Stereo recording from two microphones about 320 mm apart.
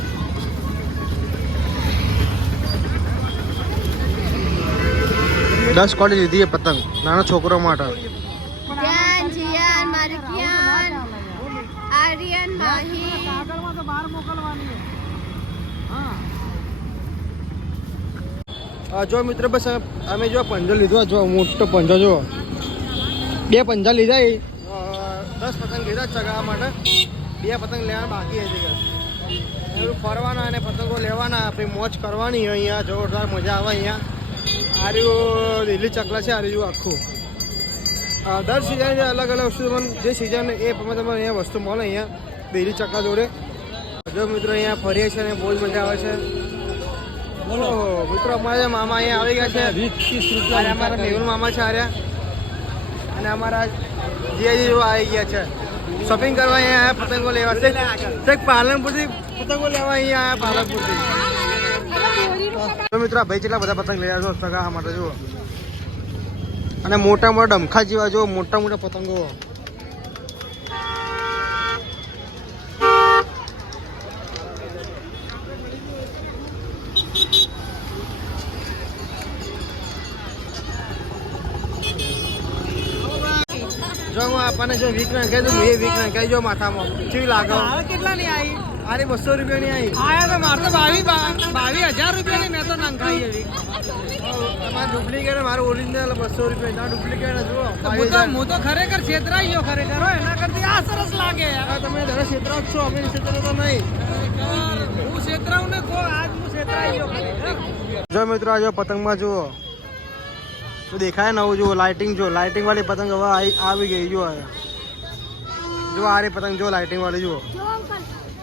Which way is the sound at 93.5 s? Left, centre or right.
Centre.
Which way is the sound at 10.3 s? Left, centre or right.
Right.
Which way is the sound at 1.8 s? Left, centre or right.
Right.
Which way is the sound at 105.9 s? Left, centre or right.
Centre.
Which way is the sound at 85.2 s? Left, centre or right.
Centre.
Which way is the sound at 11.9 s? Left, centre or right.
Right.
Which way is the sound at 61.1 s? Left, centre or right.
Centre.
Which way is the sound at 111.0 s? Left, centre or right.
Centre.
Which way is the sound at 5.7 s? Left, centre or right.
Centre.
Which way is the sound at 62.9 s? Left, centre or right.
Centre.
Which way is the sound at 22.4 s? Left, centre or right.
Centre.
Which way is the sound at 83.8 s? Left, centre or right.
Centre.